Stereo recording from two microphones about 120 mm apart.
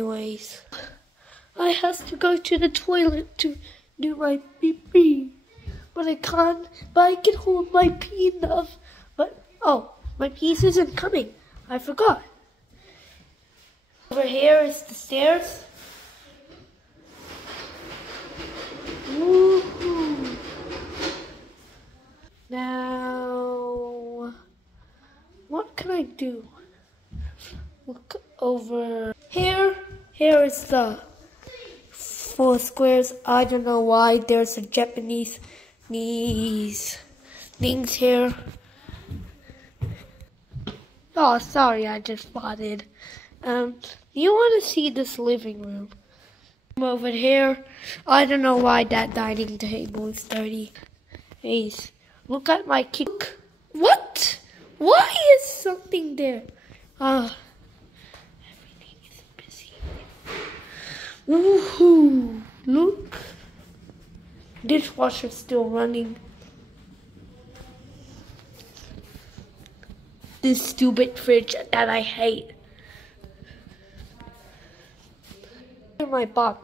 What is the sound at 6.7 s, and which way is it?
A child's voice, 35° left (ahead or behind).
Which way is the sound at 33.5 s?
30° left (ahead or behind).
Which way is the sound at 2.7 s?
20° left (ahead or behind).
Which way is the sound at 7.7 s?
20° left (ahead or behind).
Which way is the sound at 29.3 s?
15° left (ahead or behind).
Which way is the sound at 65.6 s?
15° right (ahead or behind).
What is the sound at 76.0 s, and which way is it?
A woman's voice, 25° left (ahead or behind).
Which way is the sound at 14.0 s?
5° left (ahead or behind).